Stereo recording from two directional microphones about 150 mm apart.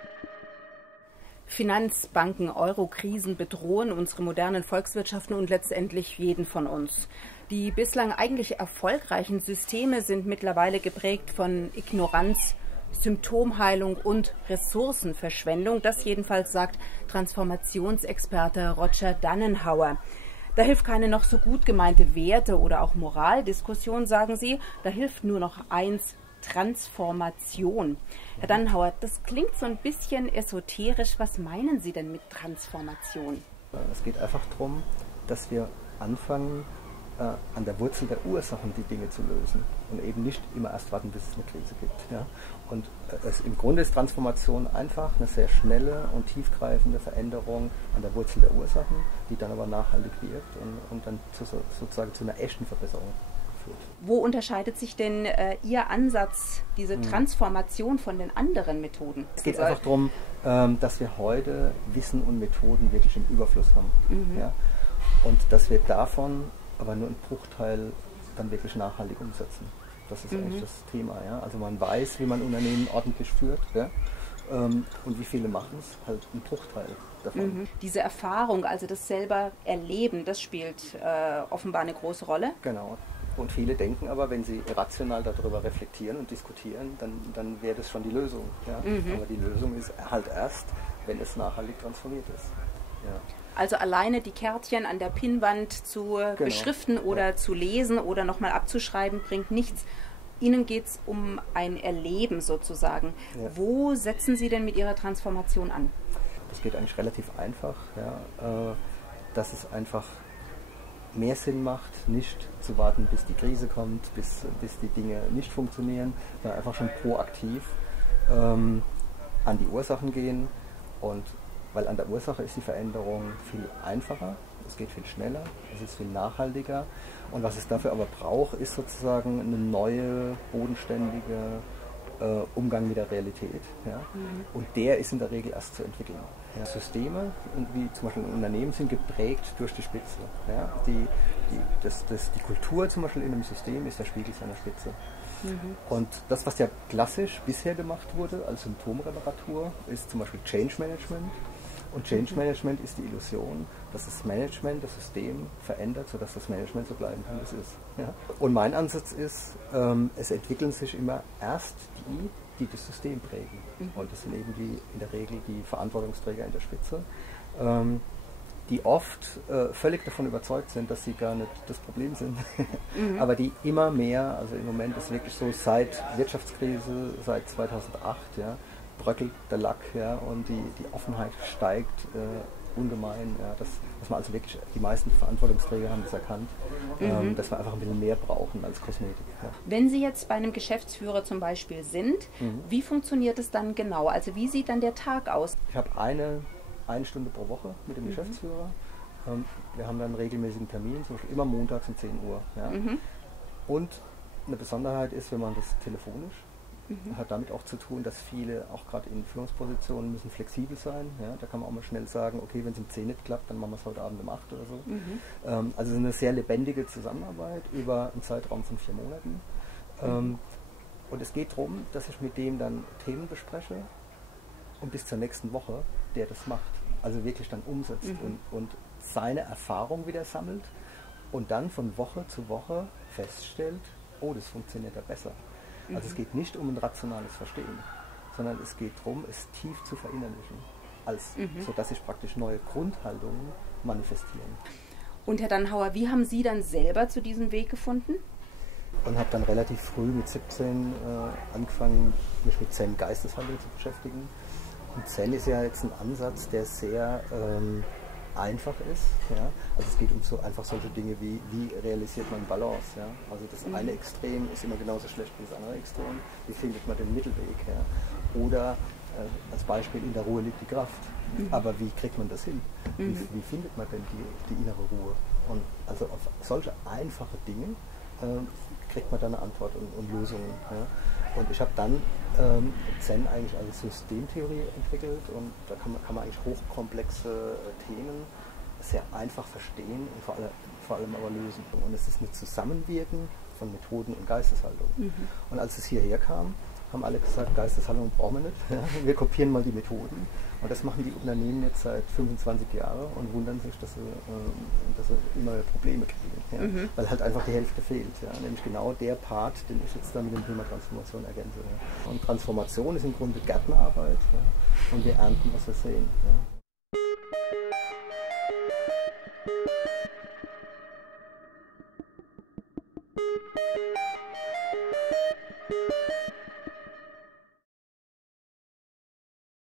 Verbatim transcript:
Finanzbanken, Euro-Krisen bedrohen unsere modernen Volkswirtschaften und letztendlich jeden von uns. Die bislang eigentlich erfolgreichen Systeme sind mittlerweile geprägt von Ignoranz, Symptomheilung und Ressourcenverschwendung. Das jedenfalls sagt Transformationsexperte Roger Dannenhauer. Da hilft keine noch so gut gemeinte Werte- oder auch Moraldiskussion, sagen sie. Da hilft nur noch eins: Transformation. Herr Dannenhauer, das klingt so ein bisschen esoterisch. Was meinen Sie denn mit Transformation? Es geht einfach darum, dass wir anfangen, äh, an der Wurzel der Ursachen die Dinge zu lösen und eben nicht immer erst warten, bis es eine Krise gibt. Ja? Und äh, es, im Grunde ist Transformation einfach eine sehr schnelle und tiefgreifende Veränderung an der Wurzel der Ursachen, die dann aber nachhaltig wirkt und, und dann zu, sozusagen zu einer echten Verbesserung führt. Wo unterscheidet sich denn äh, Ihr Ansatz, diese Transformation von den anderen Methoden? Es geht einfach darum, ähm, dass wir heute Wissen und Methoden wirklich im Überfluss haben. Mhm. Ja? Und dass wir davon aber nur einen Bruchteil dann wirklich nachhaltig umsetzen. Das ist mhm. eigentlich das Thema. Ja? Also man weiß, wie man Unternehmen ordentlich führt, ja? ähm, und wie viele machen es, halt ein Bruchteil davon. Mhm. Diese Erfahrung, also das selber Erleben, das spielt äh, offenbar eine große Rolle. Genau. Und viele denken aber, wenn sie rational darüber reflektieren und diskutieren, dann, dann wäre das schon die Lösung. Ja? Mhm. Aber die Lösung ist halt erst, wenn es nachhaltig transformiert ist. Ja. Also alleine die Kärtchen an der Pinnwand zu genau. beschriften oder ja. zu lesen oder nochmal abzuschreiben, bringt nichts. Ihnen geht es um ein Erleben sozusagen. Ja. Wo setzen Sie denn mit Ihrer Transformation an? Das geht eigentlich relativ einfach. Ja? Äh, dass es einfach mehr Sinn macht, nicht zu warten, bis die Krise kommt, bis, bis die Dinge nicht funktionieren, sondern einfach schon proaktiv ähm, an die Ursachen gehen. Und weil an der Ursache ist die Veränderung viel einfacher, es geht viel schneller, es ist viel nachhaltiger. Und was es dafür aber braucht, ist sozusagen eine neue, bodenständige äh, Umgang mit der Realität. Ja? Mhm. Und der ist in der Regel erst zu entwickeln. Ja, Systeme, wie zum Beispiel Unternehmen, sind geprägt durch die Spitze. Ja, die, die, das, das, die Kultur zum Beispiel in einem System ist der Spiegel seiner Spitze. Mhm. Und das, was ja klassisch bisher gemacht wurde als Symptomreparatur, ist zum Beispiel Change Management. Und Change Management ist die Illusion, dass das Management das System verändert, sodass das Management so bleiben kann, wie es ist. Ja. Und mein Ansatz ist, ähm, es entwickeln sich immer erst die, die das System prägen. Mhm. Und das sind eben die, in der Regel die Verantwortungsträger in der Spitze, ähm, die oft äh, völlig davon überzeugt sind, dass sie gar nicht das Problem sind. Mhm. Aber die immer mehr, also im Moment ist wirklich so seit Wirtschaftskrise, seit zweitausendacht, ja, bröckelt der Lack, ja, und die, die Offenheit steigt äh, ungemein. Ja, das, dass man also wirklich, die meisten Verantwortungsträger haben das erkannt, mhm. ähm, dass wir einfach ein bisschen mehr brauchen als Kosmetik. Ja. Wenn Sie jetzt bei einem Geschäftsführer zum Beispiel sind, mhm. wie funktioniert es dann genau? Also wie sieht dann der Tag aus? Ich habe eine, eine Stunde pro Woche mit dem mhm. Geschäftsführer. Ähm, wir haben dann einen regelmäßigen Termin, zum Beispiel immer montags um zehn Uhr. Ja. Mhm. Und eine Besonderheit ist, wenn man das telefonisch Mhm. hat damit auch zu tun, dass viele, auch gerade in Führungspositionen, müssen flexibel sein. Ja? Da kann man auch mal schnell sagen, okay, wenn es um zehn nicht klappt, dann machen wir es heute Abend um acht oder so. Mhm. Ähm, also es ist eine sehr lebendige Zusammenarbeit über einen Zeitraum von vier Monaten. Ähm, und es geht darum, dass ich mit dem dann Themen bespreche und bis zur nächsten Woche der das macht. Also wirklich dann umsetzt mhm. und, und seine Erfahrung wieder sammelt und dann von Woche zu Woche feststellt, oh, das funktioniert ja besser. Also es geht nicht um ein rationales Verstehen, sondern es geht darum, es tief zu verinnerlichen, als, mhm. sodass sich praktisch neue Grundhaltungen manifestieren. Und Herr Dannhauer, wie haben Sie dann selber zu diesem Weg gefunden? Und habe dann relativ früh mit siebzehn äh, angefangen, mich mit Zen-Geisteshaltung zu beschäftigen. Und Zen ist ja jetzt ein Ansatz, der sehr ähm, einfach ist. Ja? Also es geht um so einfach solche Dinge wie, wie realisiert man Balance. Ja? Also das mhm. eine Extrem ist immer genauso schlecht wie das andere Extrem. Wie findet man den Mittelweg? Ja? Oder äh, als Beispiel, in der Ruhe liegt die Kraft. Mhm. Aber wie kriegt man das hin? Mhm. Wie, wie findet man denn die, die innere Ruhe? Und also auf solche einfache Dinge äh, kriegt man dann eine Antwort und, und Lösungen. Ja? Und ich habe dann ähm, Zen eigentlich als Systemtheorie entwickelt und da kann man, kann man eigentlich hochkomplexe äh, Themen sehr einfach verstehen und vor allem, vor allem aber lösen. Und es ist ein Zusammenwirken von Methoden und Geisteshaltung. Mhm. Und als es hierher kam, haben alle gesagt, Geisteshaltung brauchen wir nicht. Ja? Wir kopieren mal die Methoden. Und das machen die Unternehmen jetzt seit fünfundzwanzig Jahren und wundern sich, dass sie, äh, dass sie immer mehr Probleme kriegen. Ja? Mhm. Weil halt einfach die Hälfte fehlt. Ja? Nämlich genau der Part, den ich jetzt dann mit dem Thema Transformation ergänze. Ja? Und Transformation ist im Grunde Gärtnerarbeit. Ja? Und wir ernten, was wir sehen. Ja?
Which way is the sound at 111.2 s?
15° right (ahead or behind).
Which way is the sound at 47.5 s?
10° right (ahead or behind).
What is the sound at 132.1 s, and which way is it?
Speech, 10° right (ahead or behind).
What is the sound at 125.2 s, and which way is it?
Speech, 10° right (ahead or behind).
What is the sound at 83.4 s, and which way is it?
Speech, 15° right (ahead or behind).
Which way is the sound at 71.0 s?
10° right (ahead or behind).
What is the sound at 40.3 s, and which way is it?
Speech, 10° right (ahead or behind).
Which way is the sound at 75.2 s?
15° right (ahead or behind).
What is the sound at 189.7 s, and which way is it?
A woman's voice, 5° left (ahead or behind).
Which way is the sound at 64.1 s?
Centre (ahead or behind).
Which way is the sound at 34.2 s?
15° right (ahead or behind).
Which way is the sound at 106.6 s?
15° right (ahead or behind).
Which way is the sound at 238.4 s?
15° right (ahead or behind).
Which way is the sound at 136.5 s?
15° right (ahead or behind).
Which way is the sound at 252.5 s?
20° right (ahead or behind).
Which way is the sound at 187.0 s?
Centre (ahead or behind).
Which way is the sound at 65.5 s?
15° right (ahead or behind).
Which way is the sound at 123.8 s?
15° right (ahead or behind).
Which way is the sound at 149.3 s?
15° right (ahead or behind).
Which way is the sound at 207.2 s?
15° right (ahead or behind).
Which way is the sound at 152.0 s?
15° right (ahead or behind).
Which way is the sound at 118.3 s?
15° right (ahead or behind).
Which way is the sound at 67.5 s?
10° right (ahead or behind).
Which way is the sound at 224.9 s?
15° right (ahead or behind).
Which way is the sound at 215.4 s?
15° right (ahead or behind).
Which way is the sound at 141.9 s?
15° right (ahead or behind).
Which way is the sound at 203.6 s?
15° right (ahead or behind).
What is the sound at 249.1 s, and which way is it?
Speech, 20° right (ahead or behind).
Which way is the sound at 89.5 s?
15° right (ahead or behind).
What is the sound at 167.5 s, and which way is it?
Speech, 15° right (ahead or behind).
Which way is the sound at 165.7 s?
15° right (ahead or behind).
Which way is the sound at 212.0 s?
15° right (ahead or behind).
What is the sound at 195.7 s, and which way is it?
Speech, 15° right (ahead or behind).